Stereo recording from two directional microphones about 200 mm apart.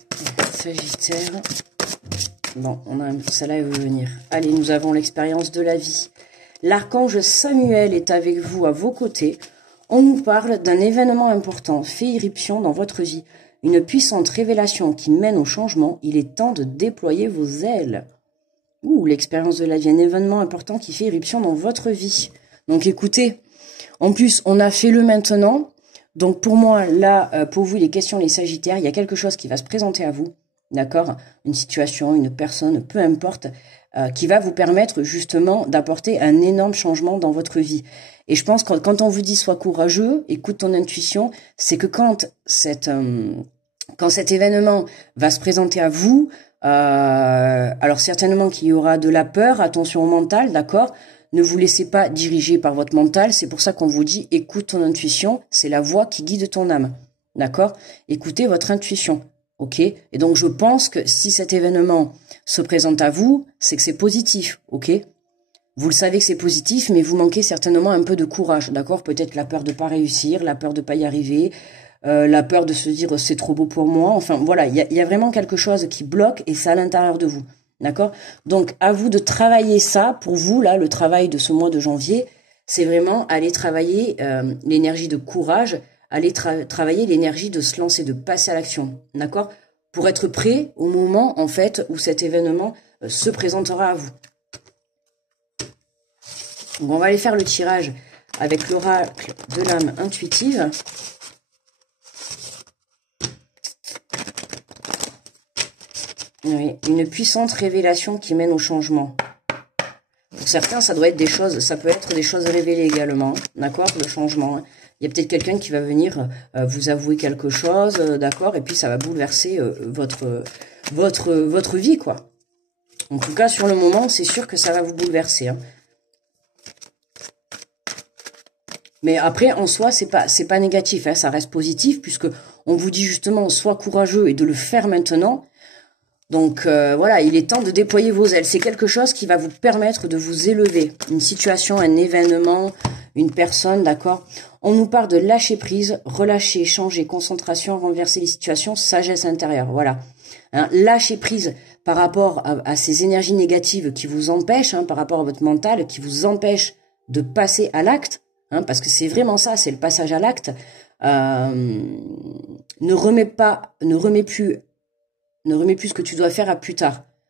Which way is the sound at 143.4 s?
40° right (ahead or behind).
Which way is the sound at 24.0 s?
40° right (ahead or behind).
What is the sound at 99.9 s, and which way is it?
Speech, 50° right (ahead or behind).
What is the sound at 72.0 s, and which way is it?
Speech, 45° right (ahead or behind).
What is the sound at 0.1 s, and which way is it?
A woman's voice, 40° right (ahead or behind).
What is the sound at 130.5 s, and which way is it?
Speech, 50° right (ahead or behind).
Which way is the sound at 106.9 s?
45° right (ahead or behind).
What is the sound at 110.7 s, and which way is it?
Speech, 50° right (ahead or behind).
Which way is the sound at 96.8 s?
45° right (ahead or behind).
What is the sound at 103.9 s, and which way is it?
Camera, 25° right (ahead or behind).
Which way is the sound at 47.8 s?
45° right (ahead or behind).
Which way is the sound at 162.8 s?
40° right (ahead or behind).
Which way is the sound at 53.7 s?
40° right (ahead or behind).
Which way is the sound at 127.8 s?
45° right (ahead or behind).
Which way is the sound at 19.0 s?
50° right (ahead or behind).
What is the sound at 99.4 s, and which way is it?
Speech, 30° right (ahead or behind).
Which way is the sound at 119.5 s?
50° right (ahead or behind).